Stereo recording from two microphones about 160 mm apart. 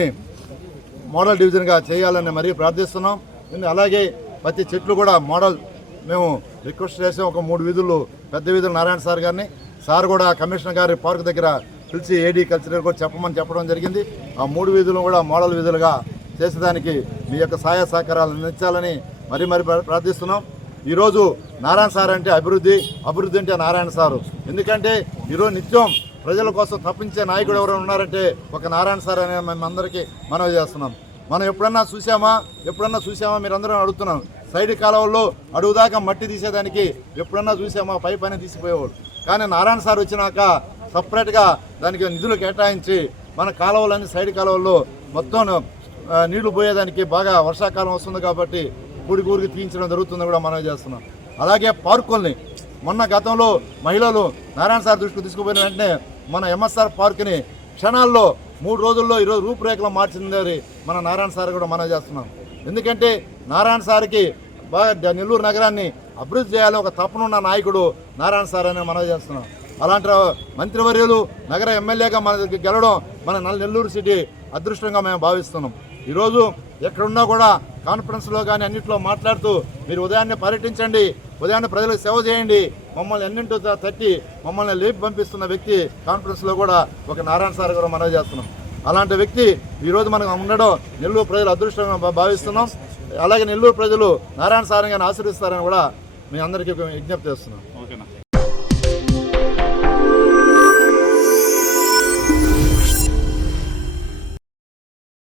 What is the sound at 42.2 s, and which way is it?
A man's voice, 35° left (ahead or behind).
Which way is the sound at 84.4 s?
40° left (ahead or behind).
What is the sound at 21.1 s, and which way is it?
A man's voice, 20° left (ahead or behind).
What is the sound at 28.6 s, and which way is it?
A man's voice, 20° left (ahead or behind).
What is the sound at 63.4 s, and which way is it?
A man's voice, 40° left (ahead or behind).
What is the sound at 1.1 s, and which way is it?
A man's voice, 40° left (ahead or behind).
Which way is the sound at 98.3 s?
Centre (ahead or behind).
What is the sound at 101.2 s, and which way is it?
Music, centre (ahead or behind).